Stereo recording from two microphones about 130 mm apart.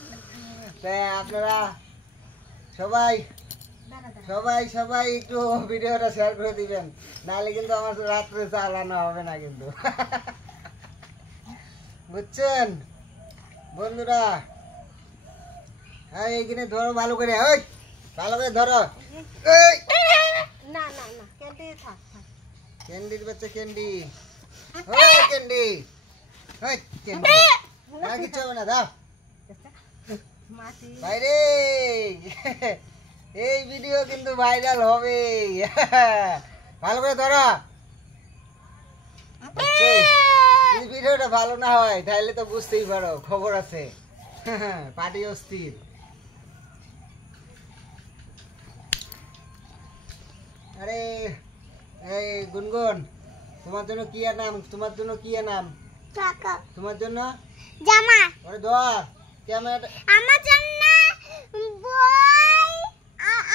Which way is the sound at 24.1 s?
Centre (ahead or behind).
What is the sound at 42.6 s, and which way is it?
A man's voice, 40° right (ahead or behind).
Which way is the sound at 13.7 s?
35° right (ahead or behind).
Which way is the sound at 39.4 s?
5° left (ahead or behind).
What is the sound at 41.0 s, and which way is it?
A man's voice, 30° right (ahead or behind).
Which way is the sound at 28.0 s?
30° right (ahead or behind).